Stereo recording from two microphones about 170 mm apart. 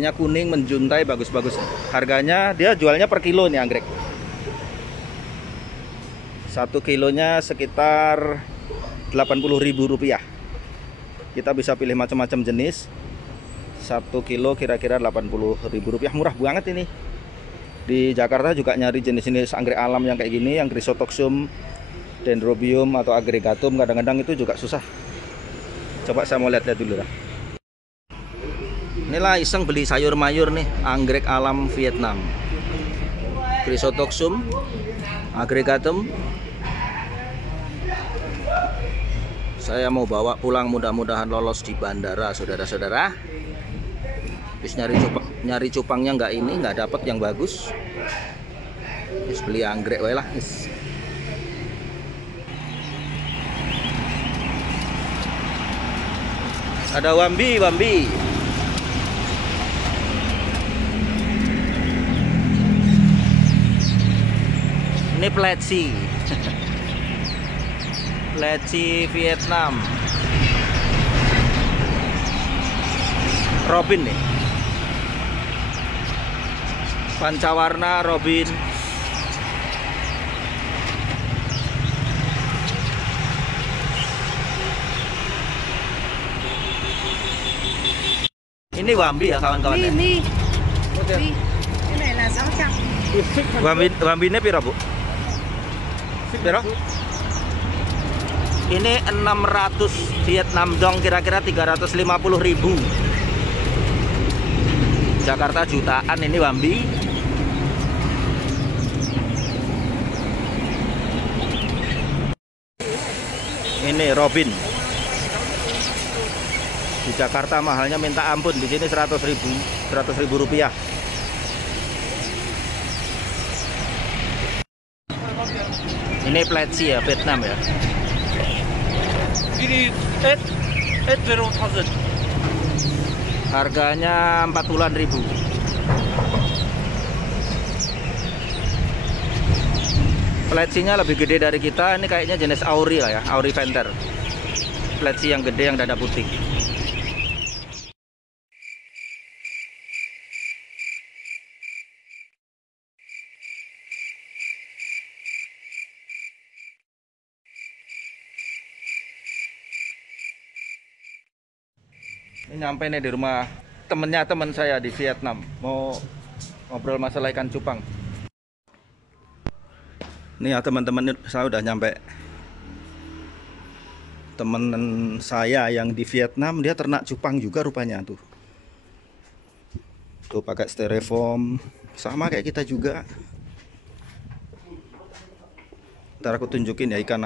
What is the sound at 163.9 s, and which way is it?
Speech, 5° left (ahead or behind).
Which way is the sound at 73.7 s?
5° left (ahead or behind).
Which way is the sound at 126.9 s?
10° left (ahead or behind).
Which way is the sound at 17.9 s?
Centre (ahead or behind).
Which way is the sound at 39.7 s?
Centre (ahead or behind).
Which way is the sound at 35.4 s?
Centre (ahead or behind).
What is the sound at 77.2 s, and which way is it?
Speech, 5° left (ahead or behind).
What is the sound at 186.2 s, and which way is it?
Speech, 5° right (ahead or behind).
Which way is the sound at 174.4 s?
Centre (ahead or behind).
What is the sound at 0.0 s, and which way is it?
Speech, 10° left (ahead or behind).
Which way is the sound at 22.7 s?
20° left (ahead or behind).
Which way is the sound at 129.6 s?
40° right (ahead or behind).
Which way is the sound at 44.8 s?
Centre (ahead or behind).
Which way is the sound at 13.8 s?
5° left (ahead or behind).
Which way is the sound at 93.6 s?
5° right (ahead or behind).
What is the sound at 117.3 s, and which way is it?
Speech, 15° left (ahead or behind).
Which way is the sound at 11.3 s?
10° left (ahead or behind).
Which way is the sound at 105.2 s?
5° left (ahead or behind).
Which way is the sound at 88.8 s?
Centre (ahead or behind).